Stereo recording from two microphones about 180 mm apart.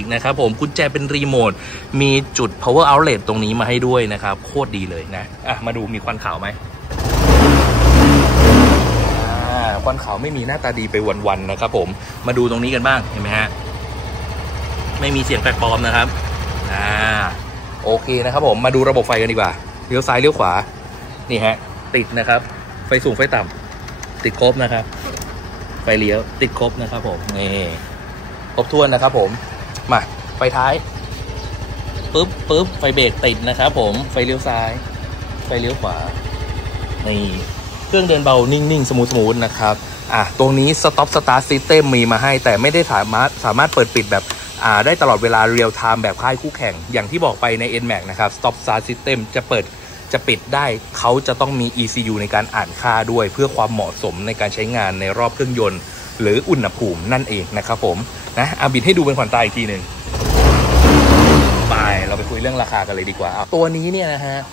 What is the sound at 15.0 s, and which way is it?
A man's voice, centre (ahead or behind).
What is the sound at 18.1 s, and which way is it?
Speech, 15° left (ahead or behind).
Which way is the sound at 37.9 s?
40° left (ahead or behind).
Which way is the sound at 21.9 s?
15° right (ahead or behind).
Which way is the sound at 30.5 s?
25° left (ahead or behind).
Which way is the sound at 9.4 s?
15° left (ahead or behind).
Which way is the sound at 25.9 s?
30° right (ahead or behind).